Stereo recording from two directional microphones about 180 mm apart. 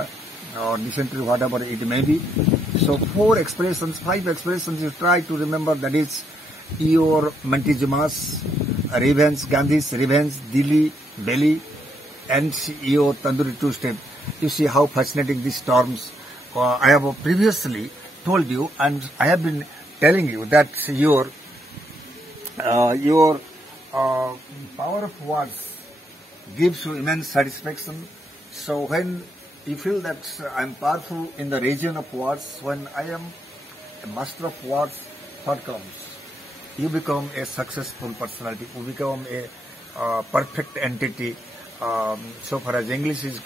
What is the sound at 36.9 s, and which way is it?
Speech, 5° right (ahead or behind).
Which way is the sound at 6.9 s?
Centre (ahead or behind).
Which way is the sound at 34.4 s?
15° right (ahead or behind).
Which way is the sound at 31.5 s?
10° right (ahead or behind).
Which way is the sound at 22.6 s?
15° right (ahead or behind).